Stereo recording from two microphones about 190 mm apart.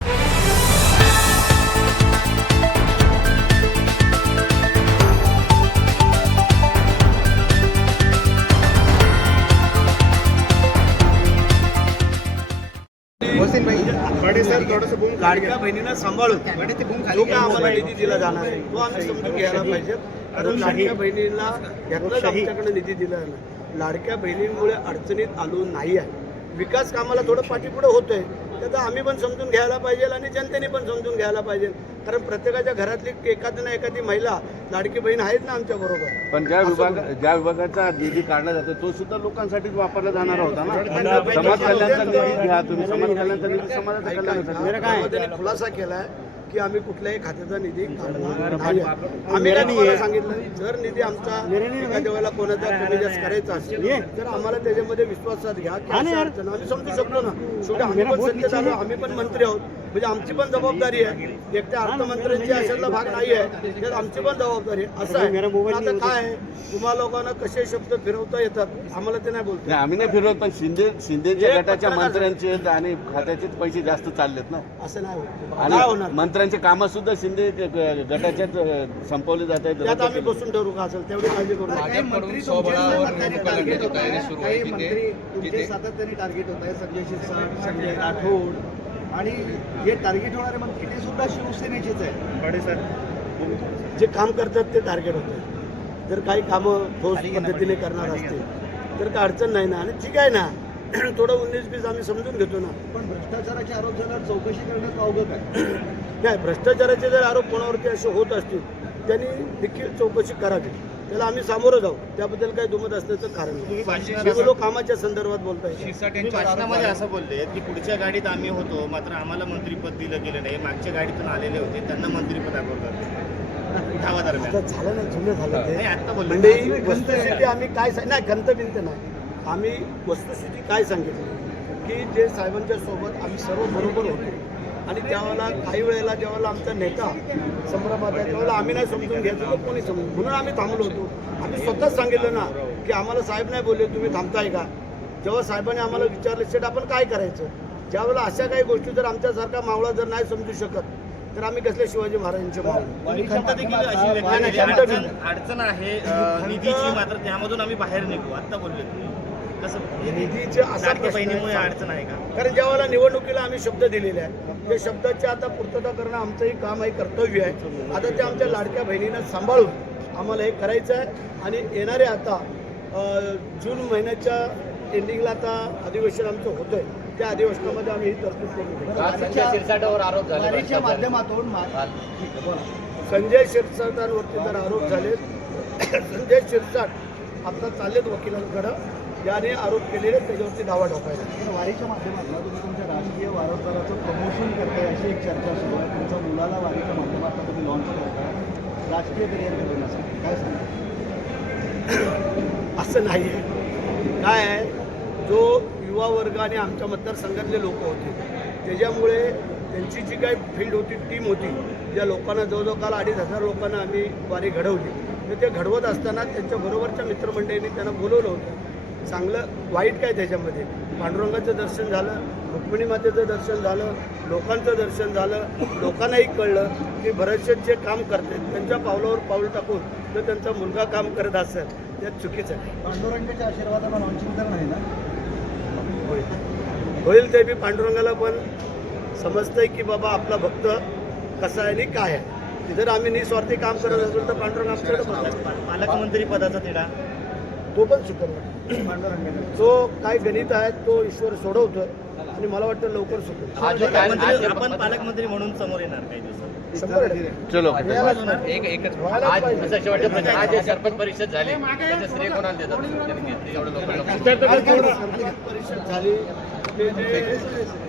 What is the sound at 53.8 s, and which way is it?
Speech, 10° right (ahead or behind).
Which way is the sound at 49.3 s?
Centre (ahead or behind).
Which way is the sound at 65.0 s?
Centre (ahead or behind).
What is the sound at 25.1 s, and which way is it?
A man's voice, centre (ahead or behind).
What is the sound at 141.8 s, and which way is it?
A man's voice, centre (ahead or behind).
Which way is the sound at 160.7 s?
Centre (ahead or behind).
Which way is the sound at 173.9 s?
Centre (ahead or behind).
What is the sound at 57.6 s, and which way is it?
Speech, 5° right (ahead or behind).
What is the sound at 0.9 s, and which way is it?
Music, centre (ahead or behind).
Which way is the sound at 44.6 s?
15° right (ahead or behind).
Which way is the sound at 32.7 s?
Centre (ahead or behind).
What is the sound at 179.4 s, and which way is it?
Speech, 20° left (ahead or behind).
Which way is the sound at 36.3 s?
20° left (ahead or behind).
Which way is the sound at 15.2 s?
5° right (ahead or behind).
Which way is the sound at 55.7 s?
5° right (ahead or behind).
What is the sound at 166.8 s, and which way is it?
Speech, centre (ahead or behind).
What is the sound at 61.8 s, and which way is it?
Speech, 15° right (ahead or behind).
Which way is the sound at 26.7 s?
Centre (ahead or behind).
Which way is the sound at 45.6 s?
Centre (ahead or behind).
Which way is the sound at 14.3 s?
60° right (ahead or behind).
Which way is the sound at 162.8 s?
5° right (ahead or behind).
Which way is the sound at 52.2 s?
Centre (ahead or behind).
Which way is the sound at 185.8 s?
5° left (ahead or behind).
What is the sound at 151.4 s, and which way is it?
A man's voice, centre (ahead or behind).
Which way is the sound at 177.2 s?
Centre (ahead or behind).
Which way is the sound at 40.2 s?
20° left (ahead or behind).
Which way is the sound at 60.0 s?
Centre (ahead or behind).